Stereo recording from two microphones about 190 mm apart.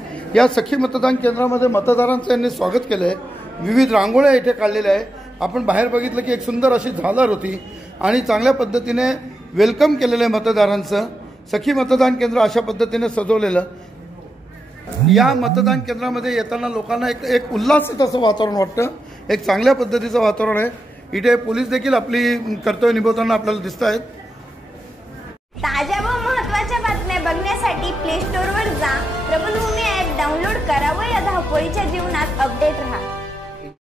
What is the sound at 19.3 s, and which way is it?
A man's voice, centre (ahead or behind).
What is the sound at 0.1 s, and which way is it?
A man's voice, 5° left (ahead or behind).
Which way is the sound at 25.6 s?
Centre (ahead or behind).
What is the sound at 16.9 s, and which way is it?
A man's voice, centre (ahead or behind).